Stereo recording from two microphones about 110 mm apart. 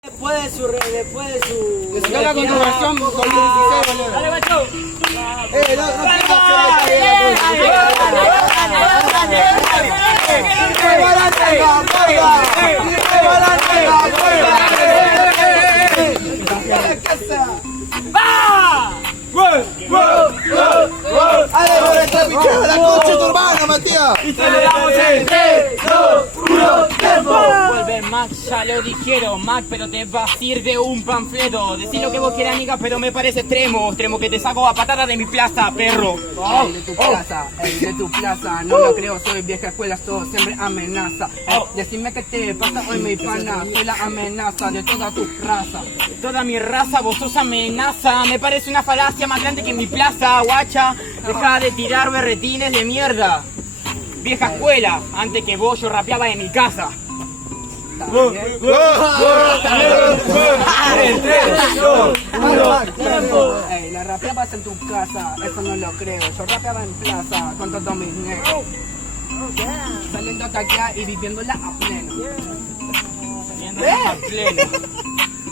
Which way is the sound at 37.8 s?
30° left (ahead or behind).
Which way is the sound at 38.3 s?
15° left (ahead or behind).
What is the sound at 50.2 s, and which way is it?
Speech, 25° left (ahead or behind).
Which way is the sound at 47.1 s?
60° left (ahead or behind).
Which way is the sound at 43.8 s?
40° left (ahead or behind).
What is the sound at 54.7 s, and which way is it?
Speech, 25° left (ahead or behind).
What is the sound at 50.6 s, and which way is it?
Speech, 10° left (ahead or behind).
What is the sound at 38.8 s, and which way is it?
Speech, 35° left (ahead or behind).